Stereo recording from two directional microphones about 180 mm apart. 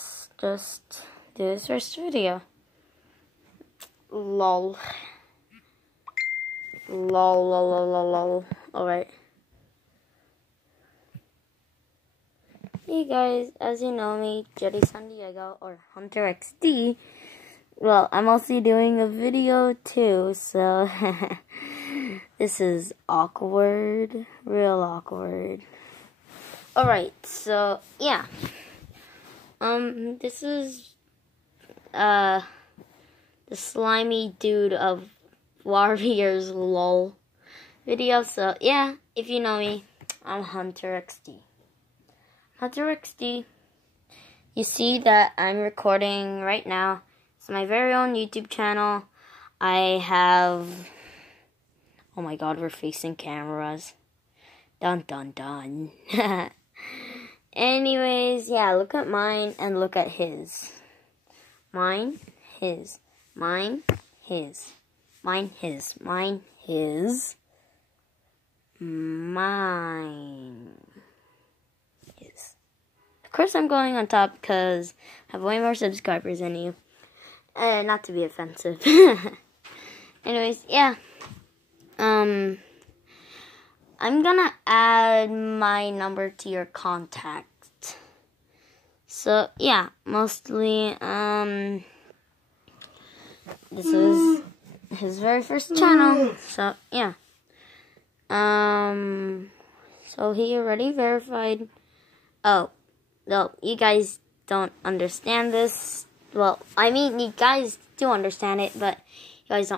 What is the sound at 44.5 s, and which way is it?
A woman's voice, 10° right (ahead or behind).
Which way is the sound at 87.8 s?
Centre (ahead or behind).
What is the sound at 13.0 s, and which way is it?
Speech, 5° left (ahead or behind).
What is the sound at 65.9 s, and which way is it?
Speech, 10° left (ahead or behind).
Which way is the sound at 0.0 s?
10° right (ahead or behind).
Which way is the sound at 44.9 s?
20° right (ahead or behind).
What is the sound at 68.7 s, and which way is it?
Speech, 10° left (ahead or behind).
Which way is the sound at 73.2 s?
10° left (ahead or behind).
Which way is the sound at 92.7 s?
25° left (ahead or behind).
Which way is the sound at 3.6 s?
10° right (ahead or behind).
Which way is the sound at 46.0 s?
Centre (ahead or behind).